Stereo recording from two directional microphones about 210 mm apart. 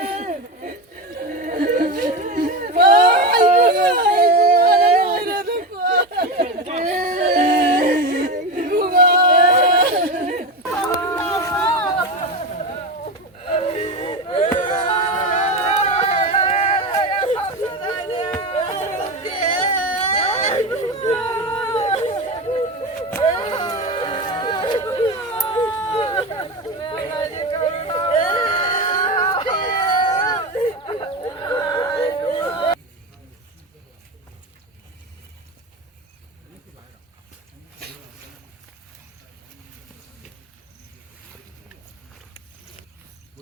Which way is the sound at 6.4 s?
35° right (ahead or behind).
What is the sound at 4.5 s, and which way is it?
Music, 45° right (ahead or behind).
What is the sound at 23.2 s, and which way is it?
Music, 25° left (ahead or behind).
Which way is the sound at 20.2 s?
35° left (ahead or behind).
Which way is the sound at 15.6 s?
30° left (ahead or behind).